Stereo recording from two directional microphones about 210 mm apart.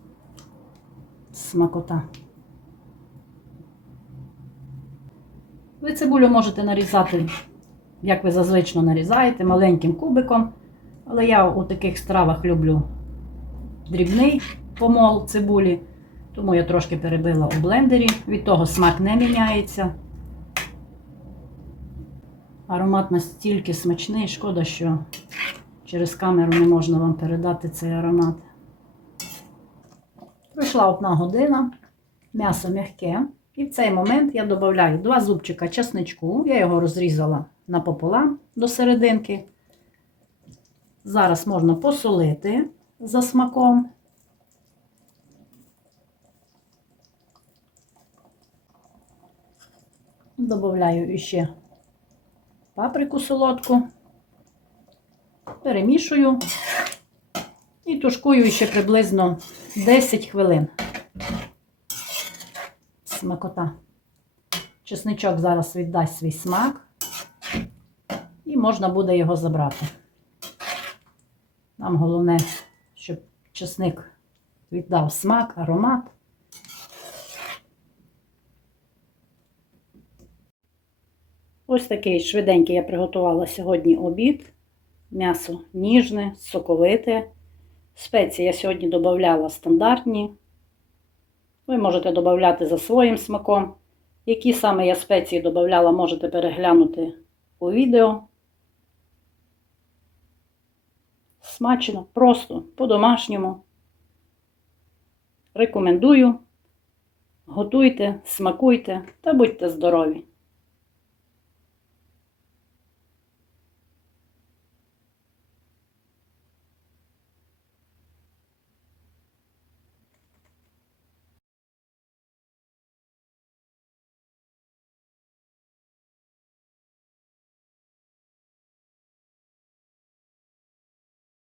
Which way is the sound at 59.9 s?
35° left (ahead or behind).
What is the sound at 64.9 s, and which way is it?
Speech, 25° left (ahead or behind).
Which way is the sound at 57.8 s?
30° left (ahead or behind).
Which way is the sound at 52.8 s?
40° left (ahead or behind).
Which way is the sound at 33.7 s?
35° left (ahead or behind).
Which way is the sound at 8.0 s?
30° left (ahead or behind).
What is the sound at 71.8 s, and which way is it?
Speech, 30° left (ahead or behind).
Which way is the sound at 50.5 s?
35° left (ahead or behind).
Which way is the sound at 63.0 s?
30° left (ahead or behind).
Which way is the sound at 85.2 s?
5° left (ahead or behind).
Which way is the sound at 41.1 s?
45° left (ahead or behind).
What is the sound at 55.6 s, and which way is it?
Speech, 35° left (ahead or behind).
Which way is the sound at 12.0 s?
30° left (ahead or behind).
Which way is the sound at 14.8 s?
35° left (ahead or behind).